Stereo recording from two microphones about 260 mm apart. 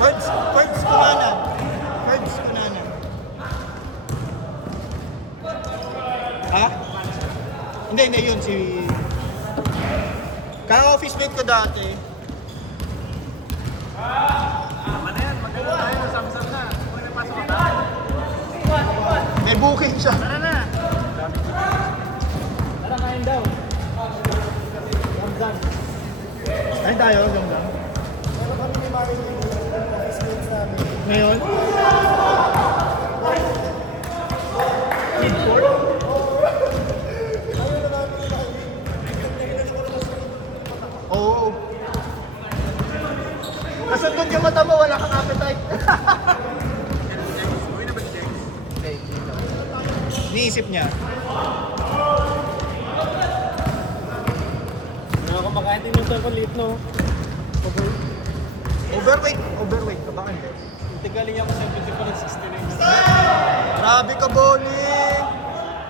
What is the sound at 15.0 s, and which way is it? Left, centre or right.
Basketball bounce, centre.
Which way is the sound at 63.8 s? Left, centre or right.
Centre.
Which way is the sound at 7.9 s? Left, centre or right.
Left.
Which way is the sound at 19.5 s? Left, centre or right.
Centre.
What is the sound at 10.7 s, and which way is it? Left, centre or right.
Basketball bounce, left.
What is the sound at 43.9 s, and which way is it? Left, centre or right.
Speech, centre.